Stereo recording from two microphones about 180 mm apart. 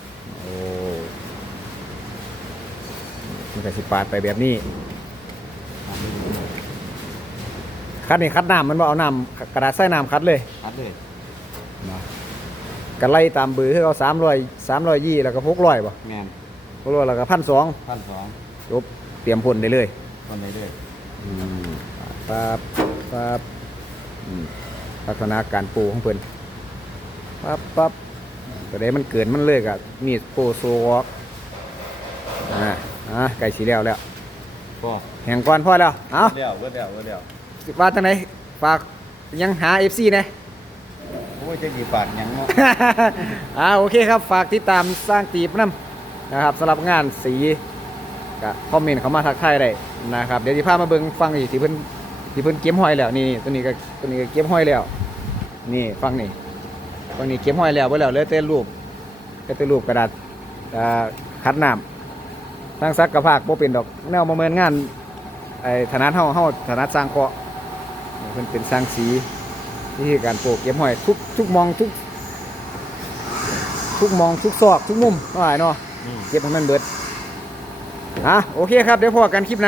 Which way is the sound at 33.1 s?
10° left (ahead or behind).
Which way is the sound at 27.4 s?
10° left (ahead or behind).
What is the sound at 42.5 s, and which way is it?
Speech, centre (ahead or behind).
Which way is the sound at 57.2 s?
Centre (ahead or behind).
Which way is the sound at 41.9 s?
20° left (ahead or behind).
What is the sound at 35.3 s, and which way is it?
Speech, 15° left (ahead or behind).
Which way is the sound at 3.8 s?
10° left (ahead or behind).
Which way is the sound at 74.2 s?
15° left (ahead or behind).